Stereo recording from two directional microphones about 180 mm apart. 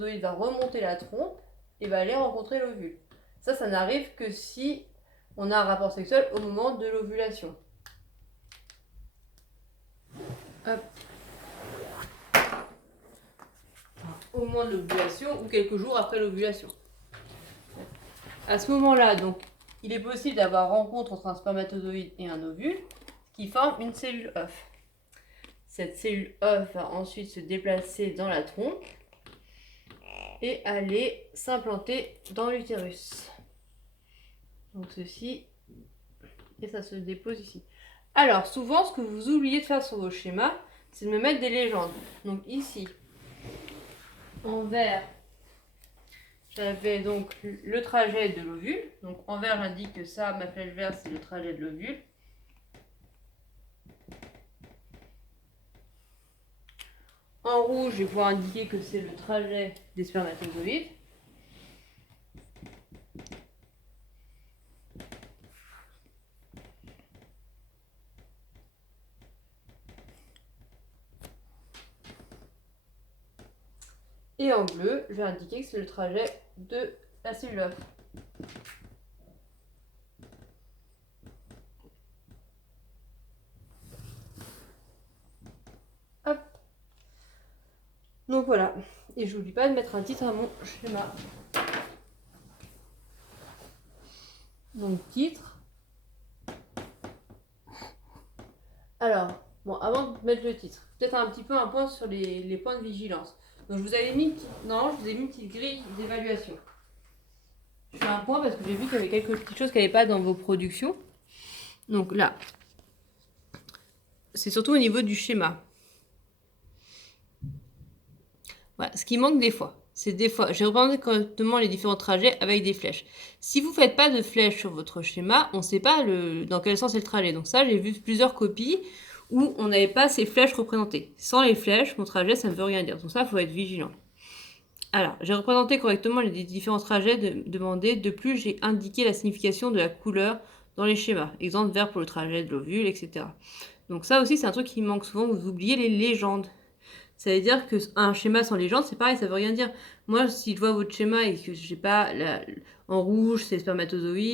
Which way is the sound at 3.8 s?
30° right (ahead or behind).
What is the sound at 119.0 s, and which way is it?
Speech, 35° left (ahead or behind).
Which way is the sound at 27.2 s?
50° right (ahead or behind).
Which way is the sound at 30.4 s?
35° right (ahead or behind).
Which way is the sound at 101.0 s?
55° right (ahead or behind).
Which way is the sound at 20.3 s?
25° right (ahead or behind).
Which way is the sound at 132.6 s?
40° left (ahead or behind).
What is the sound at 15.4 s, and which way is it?
Speech, 65° right (ahead or behind).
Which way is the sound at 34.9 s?
15° right (ahead or behind).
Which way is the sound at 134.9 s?
35° left (ahead or behind).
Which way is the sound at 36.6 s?
20° right (ahead or behind).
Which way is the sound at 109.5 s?
50° left (ahead or behind).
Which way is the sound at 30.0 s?
15° right (ahead or behind).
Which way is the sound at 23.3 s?
Centre (ahead or behind).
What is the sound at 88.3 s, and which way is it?
A woman's voice, 40° right (ahead or behind).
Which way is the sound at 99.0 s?
25° right (ahead or behind).